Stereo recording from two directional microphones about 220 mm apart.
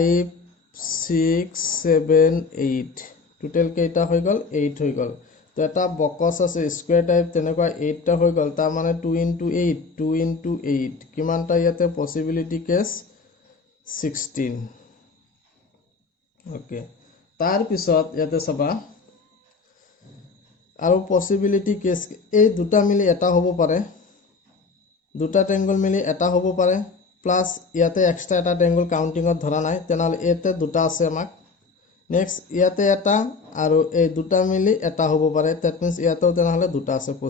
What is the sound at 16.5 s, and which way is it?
Speech, 40° left (ahead or behind).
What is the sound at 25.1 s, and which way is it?
Speech, 35° left (ahead or behind).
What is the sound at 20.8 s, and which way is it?
Speech, 35° left (ahead or behind).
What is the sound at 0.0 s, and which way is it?
Speech, 40° left (ahead or behind).